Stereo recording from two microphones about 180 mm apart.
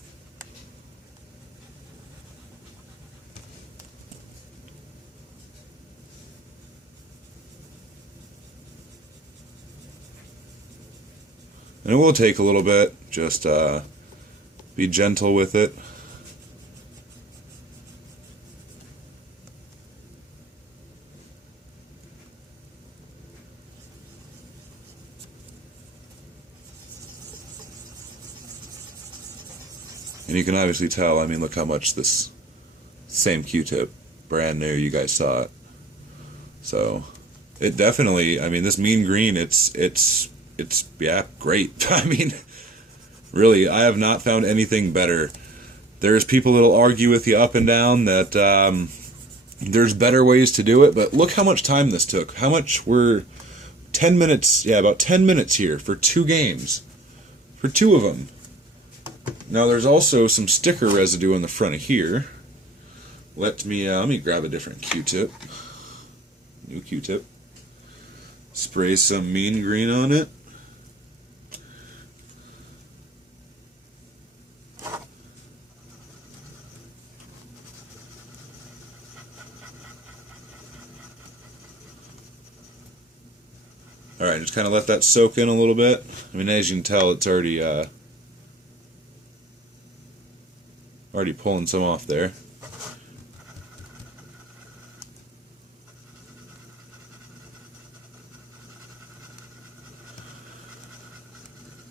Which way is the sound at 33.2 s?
50° right (ahead or behind).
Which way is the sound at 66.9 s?
45° right (ahead or behind).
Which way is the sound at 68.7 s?
55° right (ahead or behind).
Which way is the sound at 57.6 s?
50° right (ahead or behind).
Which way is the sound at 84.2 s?
50° right (ahead or behind).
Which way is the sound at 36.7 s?
50° right (ahead or behind).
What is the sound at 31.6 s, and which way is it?
Speech, 40° right (ahead or behind).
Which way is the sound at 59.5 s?
50° right (ahead or behind).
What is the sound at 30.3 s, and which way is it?
Speech, 55° right (ahead or behind).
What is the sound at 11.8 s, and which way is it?
Speech, 50° right (ahead or behind).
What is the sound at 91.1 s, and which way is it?
Speech, 50° right (ahead or behind).